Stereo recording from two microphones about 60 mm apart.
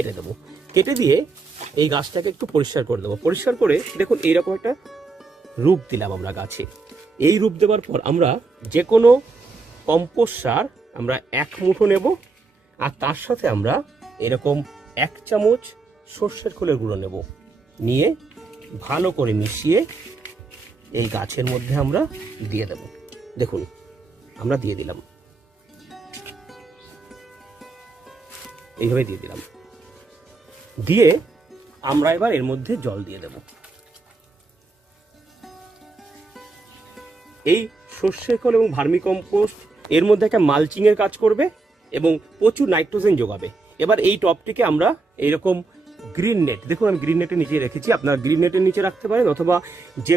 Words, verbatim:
কেটে দেবো। কেটে দিয়ে এই গাছটাকে একটু পরিষ্কার করে দেবো। পরিষ্কার করে দেখুন এইরকম একটা রূপ দিলাম আমরা গাছে। এই রূপ দেওয়ার পর আমরা যে কোনো কম্পোস্ট সার আমরা এক মুঠো নেব, আর তার সাথে আমরা এরকম এক চামচ সর্ষের খোলের গুঁড়ো নেব। নিয়ে ভালো করে মিশিয়ে এই গাছের মধ্যে আমরা দিয়ে দেব। দেখুন আমরা দিয়ে দিলাম, এইভাবে দিয়ে দিলাম। দিয়ে আমরা এবার এর মধ্যে জল দিয়ে দেব। এই সর্ষের খোল এবং ভার্মি কম্পোস্ট এর মধ্যে একটা মালচিং এর কাজ করবে এবং প্রচুর নাইট্রোজেন যোগাবে। এবার এই টপটিকে আমরা এইরকম গ্রিন নেট, দেখুন আমি গ্রিন নেটের নিচে রেখেছি, আপনারা গ্রিন নেটের নিচে রাখতে পারেন অথবা যে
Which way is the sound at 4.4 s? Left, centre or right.
Centre.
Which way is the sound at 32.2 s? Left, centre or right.
Right.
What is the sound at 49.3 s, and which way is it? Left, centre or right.
Speech, right.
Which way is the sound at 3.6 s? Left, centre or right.
Right.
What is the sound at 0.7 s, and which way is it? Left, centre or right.
Speech, right.